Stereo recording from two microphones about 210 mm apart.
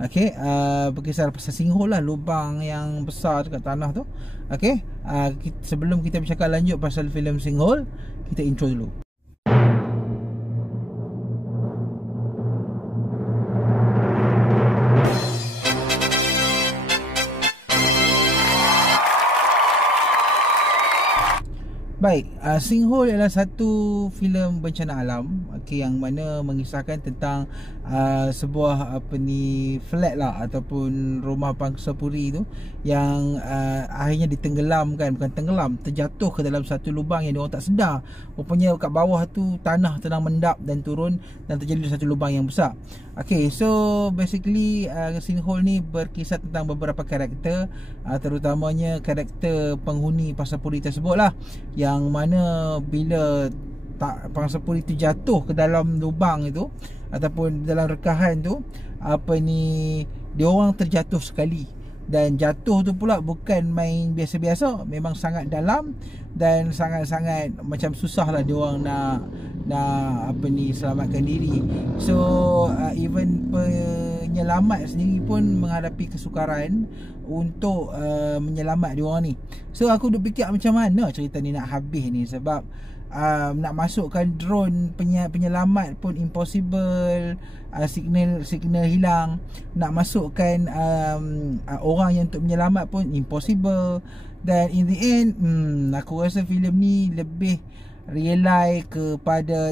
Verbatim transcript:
Okey, uh, berkisar pasal sinkhole lah, lubang yang besar dekat tanah tu. Okey, uh, sebelum kita bercakap lanjut pasal filem sinkhole, kita intro dulu. Baik, uh, Sinkhole adalah satu filem bencana alam, okay, yang mana mengisahkan tentang uh, sebuah apa ni flat lah ataupun rumah pangsa puri tu yang uh, akhirnya ditenggelamkan, bukan tenggelam, terjatuh ke dalam satu lubang yang diorang tak sedar. Rupanya kat bawah tu tanah tengah mendap dan turun dan terjadi satu lubang yang besar. Okay, so basically uh, Sinkhole ni berkisah tentang beberapa karakter, uh, terutamanya karakter penghuni pangsa puri tersebut lah, yang mana bila tak pangsa puri tu jatuh ke dalam lubang itu ataupun dalam rekahan tu, apa ni, dia orang terjatuh sekali, dan jatuh tu pula bukan main biasa-biasa, memang sangat dalam dan sangat-sangat macam susah lah dia orang nak nak apa ni selamatkan diri. So uh, even penyelamat sendiri pun menghadapi kesukaran untuk uh, menyelamat dia orang ni. So aku duk fikir macam mana cerita ni nak habis ni, sebab uh, nak masukkan drone penyelamat pun impossible, uh, signal signal hilang, nak masukkan um, uh, orang yang untuk menyelamat pun impossible. Dan in the end, hmm, aku rasa filem ni lebih rely kepada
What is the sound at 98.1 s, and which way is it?
Speech, centre (ahead or behind).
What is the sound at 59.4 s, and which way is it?
Speech, 25° right (ahead or behind).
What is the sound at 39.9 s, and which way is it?
Speech, 5° right (ahead or behind).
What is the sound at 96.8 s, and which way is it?
A man's voice, 15° left (ahead or behind).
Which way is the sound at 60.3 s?
5° right (ahead or behind).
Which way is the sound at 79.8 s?
5° right (ahead or behind).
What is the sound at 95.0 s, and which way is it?
Speech, 5° right (ahead or behind).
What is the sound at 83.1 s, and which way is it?
Speech, centre (ahead or behind).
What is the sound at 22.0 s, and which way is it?
Speech, 5° right (ahead or behind).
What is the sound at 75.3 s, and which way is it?
Speech, 5° right (ahead or behind).